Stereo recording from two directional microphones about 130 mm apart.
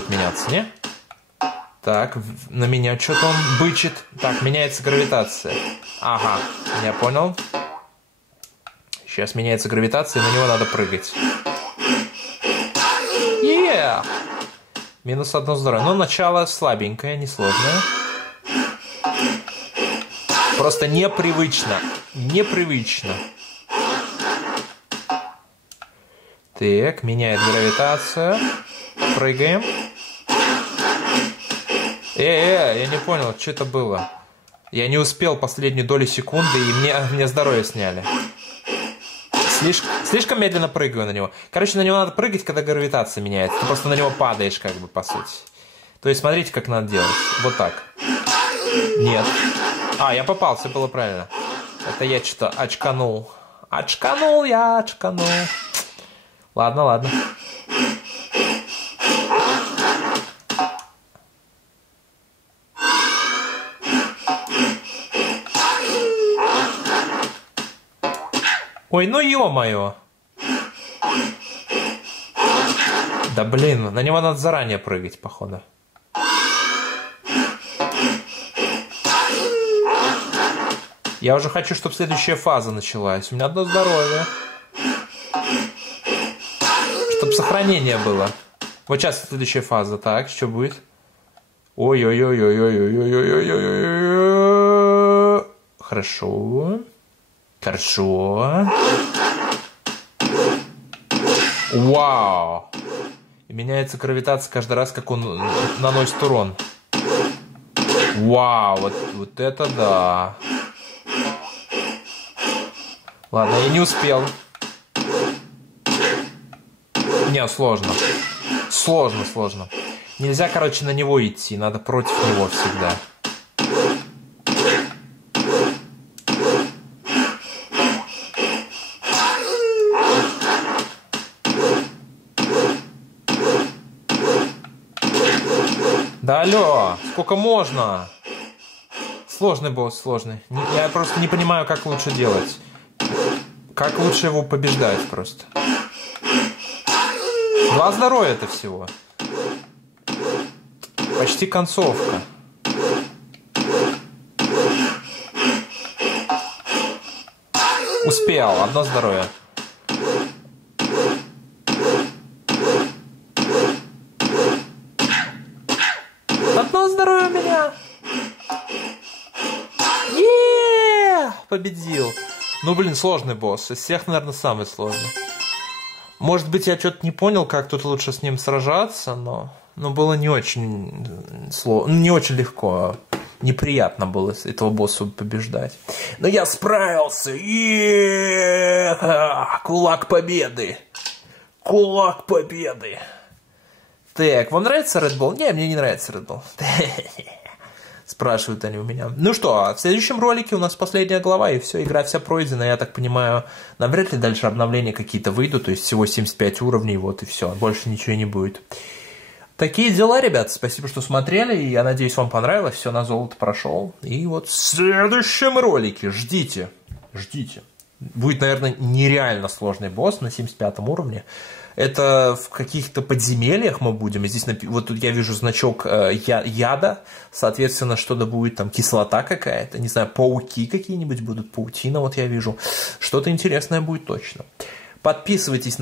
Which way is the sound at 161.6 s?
10° right (ahead or behind).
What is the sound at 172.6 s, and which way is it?
Speech, 20° right (ahead or behind).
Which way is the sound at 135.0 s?
15° right (ahead or behind).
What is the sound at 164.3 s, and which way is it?
Cough, 10° right (ahead or behind).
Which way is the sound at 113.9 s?
15° right (ahead or behind).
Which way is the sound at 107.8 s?
15° right (ahead or behind).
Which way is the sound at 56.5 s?
20° right (ahead or behind).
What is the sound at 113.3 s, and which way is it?
Speech, 15° right (ahead or behind).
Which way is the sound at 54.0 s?
25° right (ahead or behind).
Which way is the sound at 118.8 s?
15° right (ahead or behind).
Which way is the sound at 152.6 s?
10° right (ahead or behind).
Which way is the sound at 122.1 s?
20° right (ahead or behind).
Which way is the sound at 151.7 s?
15° right (ahead or behind).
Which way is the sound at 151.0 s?
15° right (ahead or behind).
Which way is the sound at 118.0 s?
15° right (ahead or behind).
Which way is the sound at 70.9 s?
10° right (ahead or behind).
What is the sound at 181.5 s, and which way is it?
Speech, 25° left (ahead or behind).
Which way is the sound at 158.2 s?
15° right (ahead or behind).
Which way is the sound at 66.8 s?
10° right (ahead or behind).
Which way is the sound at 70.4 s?
10° right (ahead or behind).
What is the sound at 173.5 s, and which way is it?
Speech, 25° left (ahead or behind).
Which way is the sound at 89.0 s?
20° left (ahead or behind).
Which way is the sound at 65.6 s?
10° right (ahead or behind).